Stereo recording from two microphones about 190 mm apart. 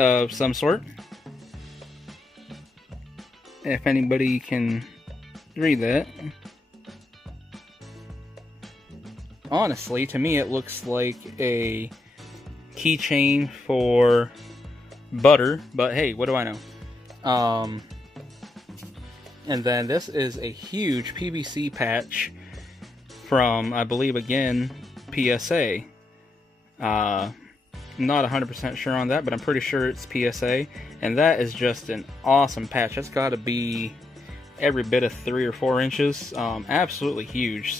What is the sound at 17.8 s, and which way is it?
Music, centre (ahead or behind).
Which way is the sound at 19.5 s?
20° right (ahead or behind).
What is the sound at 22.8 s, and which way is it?
Music, centre (ahead or behind).